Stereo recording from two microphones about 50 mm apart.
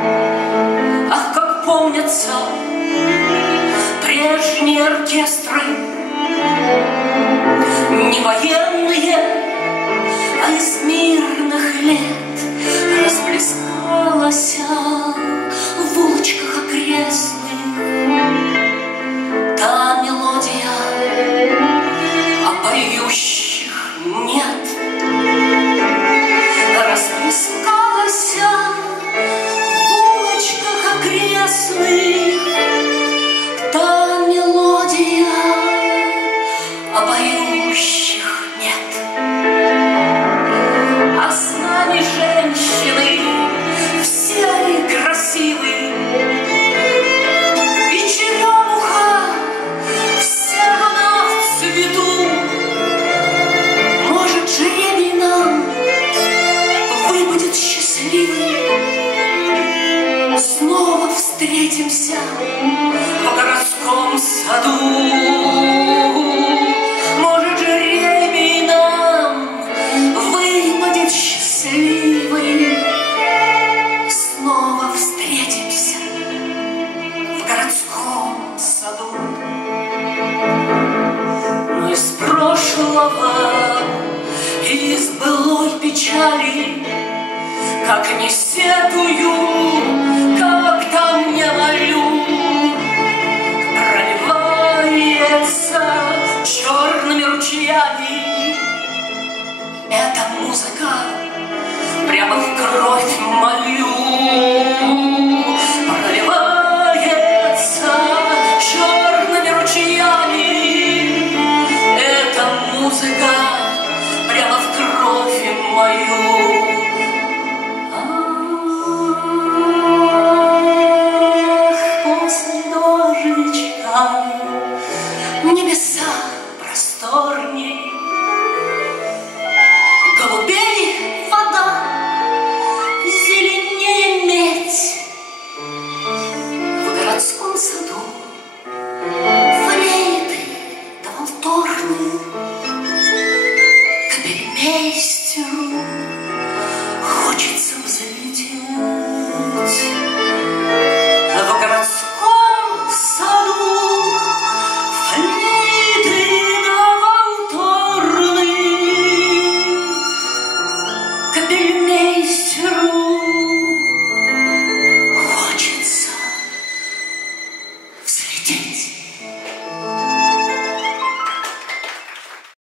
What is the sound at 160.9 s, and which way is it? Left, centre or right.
Music, centre.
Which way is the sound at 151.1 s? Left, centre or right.
Centre.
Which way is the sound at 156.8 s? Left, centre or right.
Centre.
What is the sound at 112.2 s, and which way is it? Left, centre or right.
Music, centre.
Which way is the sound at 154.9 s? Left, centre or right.
Centre.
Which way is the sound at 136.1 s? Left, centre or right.
Centre.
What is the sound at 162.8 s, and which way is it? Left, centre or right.
Music, centre.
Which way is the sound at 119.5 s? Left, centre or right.
Centre.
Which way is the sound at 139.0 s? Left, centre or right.
Centre.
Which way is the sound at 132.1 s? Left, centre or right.
Centre.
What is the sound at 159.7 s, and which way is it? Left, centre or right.
Violin, centre.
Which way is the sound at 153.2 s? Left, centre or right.
Centre.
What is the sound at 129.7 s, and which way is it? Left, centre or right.
Music, centre.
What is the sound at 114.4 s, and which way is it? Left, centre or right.
Music, centre.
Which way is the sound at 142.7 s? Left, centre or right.
Right.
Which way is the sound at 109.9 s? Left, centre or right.
Centre.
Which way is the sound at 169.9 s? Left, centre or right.
Centre.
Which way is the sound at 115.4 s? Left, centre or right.
Right.